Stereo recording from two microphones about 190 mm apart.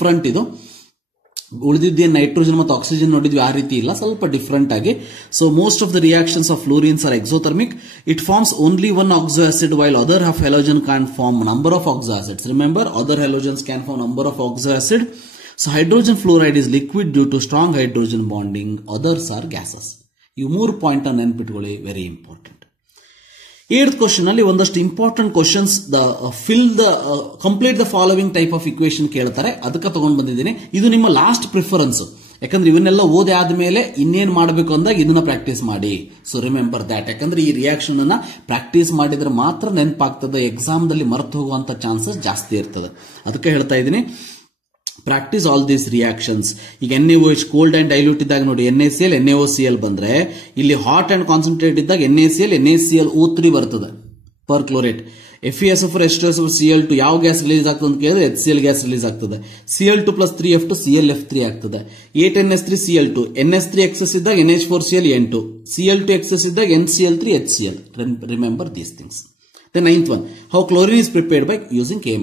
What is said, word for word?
Front ಇದು. ಉಳಿದಿದ್ದೇನು nitrogen ಮತ್ತು oxygen ನೋಡಿದ್ವಿ ಆ ರೀತಿ ಇಲ್ಲ, ಸ್ವಲ್ಪ ಡಿಫರೆಂಟ್ ಆಗಿ. So most of the reactions of ಫ್ಲೂರಿನ್ಸ್ R exothermic. It forms only one ಆಕ್ಸೋ acid while other half halogen can form number of ಆಕ್ಸೋ acids. Remember, other halogens can form number of ಆಕ್ಸೋ acid. So hydrogen fluoride is liquid due to strong hydrogen bonding, others R gases. ಈ ಮೂರು point ಅನ್ನು ನೆನ್ಪಿಟ್ಕೊಳ್ಳಿ, very important. ಏಳ್ತ್ question ಅಲ್ಲಿ ಒಂದಷ್ಟು important questions, the fill the complete the following type of equation ಕೇಳ್ತಾರೆ, ಅದಕ್ಕೆ ತಗೊಂಡ್ ಬಂದಿದ್ದೀನಿ. ಇದು ನಿಮ್ಮ ಲಾಸ್ಟ್ ಪ್ರಿಫರೆನ್ಸ್, ಯಾಕಂದ್ರೆ ಇವನ್ನೆಲ್ಲ ಓದಿ ಆದ್ಮೇಲೆ ಇನ್ನೇನ್ ಮಾಡಬೇಕು ಅಂದಾಗ ಇದನ್ನ ಪ್ರಾಕ್ಟೀಸ್ ಮಾಡಿ. ಸೊ ರಿಮೆಂಬರ್ ದ್ಯಾಟ್, ಯಾಕಂದ್ರೆ ಈ ರಿಯಾಕ್ಷನ್ ಅನ್ನ ಪ್ರಾಕ್ಟೀಸ್ ಮಾಡಿದ್ರೆ ಮಾತ್ರ ನೆನಪಾಗ್ತದೆ, ಎಕ್ಸಾಮ್ ದಲ್ಲಿ ಮರ್ತು ಹೋಗುವಂತ ಚಾನ್ಸಸ್ ಜಾಸ್ತಿ ಇರ್ತದೆ. ಅದಕ್ಕೆ ಹೇಳ್ತಾ ಇದ್ದೀನಿ, ಪ್ರಾಕ್ಟೀಸ್ ಆಲ್ ದೀಸ್ ರಿಯಾಕ್ಷನ್ಸ್. ಈಗ N A O H cold and dilute ಇದ್ದಾಗ ನೋಡಿ N A C L N A O C L ಬಂದ್ರೆ, ಇಲ್ಲಿ ಹಾಟ್ ಅಂಡ್ ಕಾನ್ಸಂಟ್ರೇಟ್ ಇದ್ದಾಗ N A C L N A C L O three ಬರ್ತದೆ per chlorate. F E S F S to S C L two ಯಾವ gas release ಆಗ್ತದೆ ಅಂತ ಕೇಳಿದ್ರೆ H C L gas release ಆಗ್ತದೆ. C L two plus three F two C L F three ಆಗ್ತದೆ. Eight N S three C L two, N S three excess ಇದ್ದಾಗ N H four C L N to, C L two excess ಇದ್ದಾಗ N C L three H C L. Remember these things. The ninth one, how chlorine is prepared by using K M S.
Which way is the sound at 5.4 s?
45° right (ahead or behind).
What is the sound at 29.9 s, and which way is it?
Speech, 50° right (ahead or behind).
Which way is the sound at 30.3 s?
40° right (ahead or behind).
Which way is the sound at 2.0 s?
35° right (ahead or behind).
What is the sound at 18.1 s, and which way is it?
Speech, 40° right (ahead or behind).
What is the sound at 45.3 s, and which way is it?
Speech, 35° right (ahead or behind).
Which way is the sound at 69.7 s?
35° right (ahead or behind).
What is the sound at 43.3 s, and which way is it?
Speech, 45° right (ahead or behind).